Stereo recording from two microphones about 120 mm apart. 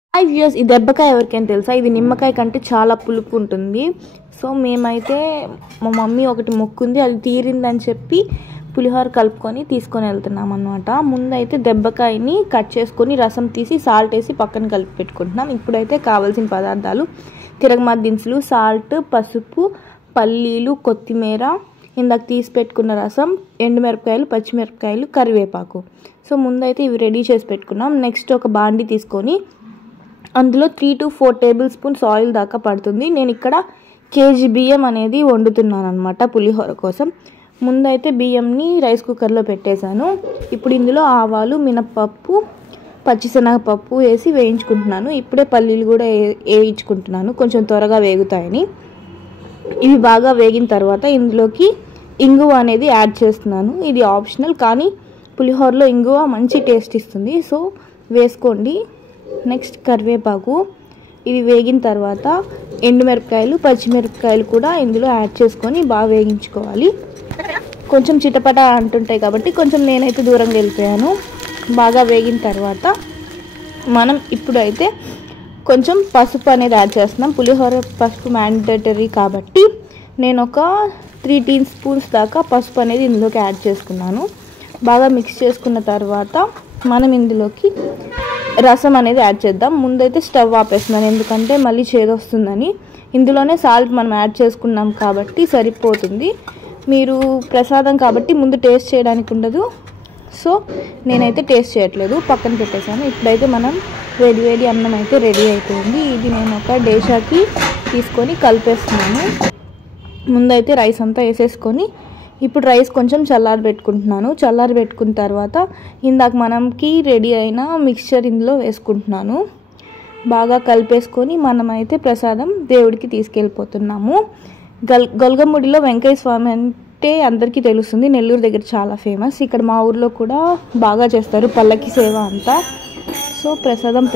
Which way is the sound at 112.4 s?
25° left (ahead or behind).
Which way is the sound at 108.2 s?
30° left (ahead or behind).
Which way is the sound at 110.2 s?
30° left (ahead or behind).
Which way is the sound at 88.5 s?
25° left (ahead or behind).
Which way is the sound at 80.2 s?
25° left (ahead or behind).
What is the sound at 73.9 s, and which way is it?
Speech, 25° left (ahead or behind).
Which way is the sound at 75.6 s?
25° left (ahead or behind).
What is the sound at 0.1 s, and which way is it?
A woman's voice, 30° left (ahead or behind).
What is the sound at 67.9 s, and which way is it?
Speech, 30° left (ahead or behind).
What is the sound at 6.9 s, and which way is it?
A woman's voice, 25° left (ahead or behind).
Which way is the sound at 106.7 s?
30° left (ahead or behind).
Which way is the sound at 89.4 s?
25° left (ahead or behind).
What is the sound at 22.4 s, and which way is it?
Speech, 25° left (ahead or behind).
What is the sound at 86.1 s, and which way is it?
Speech, 25° left (ahead or behind).